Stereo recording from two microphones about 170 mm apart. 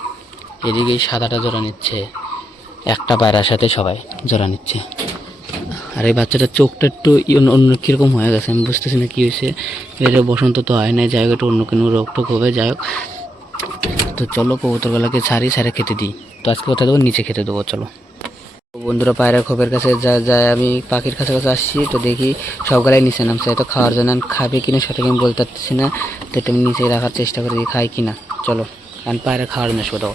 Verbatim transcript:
এদিকে সাদাটা জোড়া নিচ্ছে, একটা পায়রার সাথে সবাই জোড়া নিচ্ছে। আর এই বাচ্চাটার চোখটা একটু অন্য কীরকম হয়ে গেছে, আমি বুঝতেছি না কী হয়েছে। এটা বসন্ত তো হয় নাই, যাই হোক একটু অন্য কোনো রোগ টোক হবে, যাই হোক। তো চলো কবুতরগুলোকে ছাড়ি ছাড়ে খেতে দিই। তো আজকে কোথায় দেবো, নিচে খেতে দেবো। চলো বন্ধুরা, পায়রা খোপের কাছে যা যায় আমি পাখির কাছে কাছে আসছি, তো দেখি সবগুলাই নিচে নামছে। তো খাওয়ার জন্য খাবে কিনা সঠিক আমি বলতে পারতেছি না, তো এটা আমি নিচে রাখার চেষ্টা করে দিই খাই কিনা। চলো কারণ পায়রা খাওয়ার জন্য শোধাও।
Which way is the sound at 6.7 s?
20° left (ahead or behind).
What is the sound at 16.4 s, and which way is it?
Speech, 30° left (ahead or behind).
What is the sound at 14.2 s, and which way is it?
Speech, 15° left (ahead or behind).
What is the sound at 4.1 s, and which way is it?
A man's voice, 45° left (ahead or behind).